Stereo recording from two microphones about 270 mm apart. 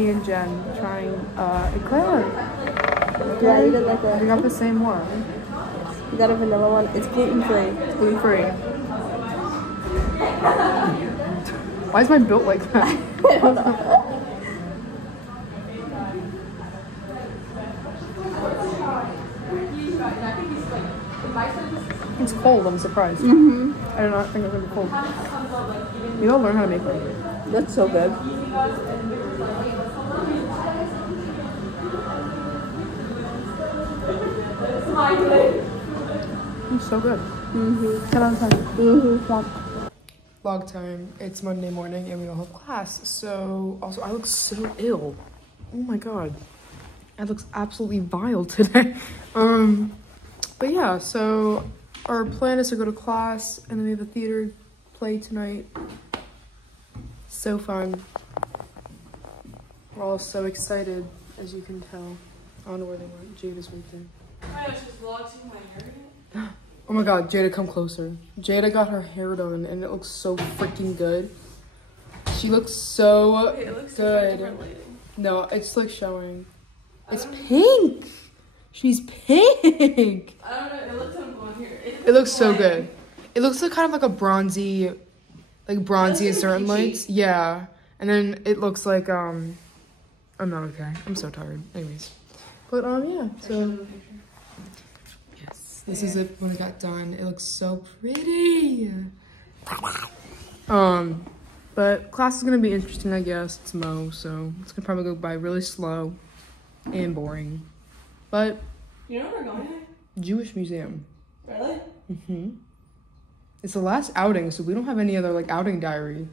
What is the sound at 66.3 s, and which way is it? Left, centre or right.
Speech, centre.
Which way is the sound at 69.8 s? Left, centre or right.
Centre.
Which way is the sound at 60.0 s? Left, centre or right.
Centre.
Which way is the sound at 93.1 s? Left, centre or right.
Centre.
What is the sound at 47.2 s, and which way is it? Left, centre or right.
A woman's voice, centre.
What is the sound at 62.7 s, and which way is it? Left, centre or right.
A woman's voice, centre.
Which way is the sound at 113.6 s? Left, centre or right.
Centre.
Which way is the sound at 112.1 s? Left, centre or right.
Centre.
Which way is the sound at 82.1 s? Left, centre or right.
Centre.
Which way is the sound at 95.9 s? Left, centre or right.
Right.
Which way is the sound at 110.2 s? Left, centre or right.
Centre.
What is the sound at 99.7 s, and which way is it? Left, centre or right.
Speech, centre.